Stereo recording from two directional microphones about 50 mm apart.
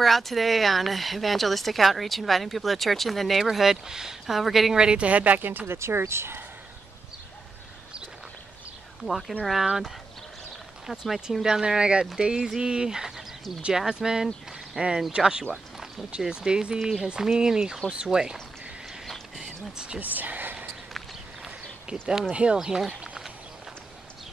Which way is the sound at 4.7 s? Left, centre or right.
Right.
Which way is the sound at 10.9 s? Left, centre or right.
Centre.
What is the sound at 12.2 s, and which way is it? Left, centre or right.
Speech, centre.